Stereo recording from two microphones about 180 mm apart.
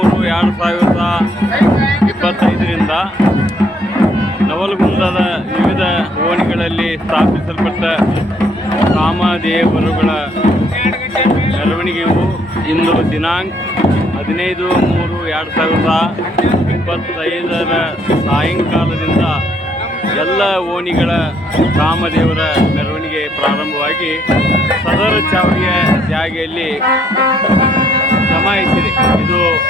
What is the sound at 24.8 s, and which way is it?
Speech, centre (ahead or behind).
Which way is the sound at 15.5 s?
Centre (ahead or behind).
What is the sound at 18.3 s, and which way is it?
Speech, centre (ahead or behind).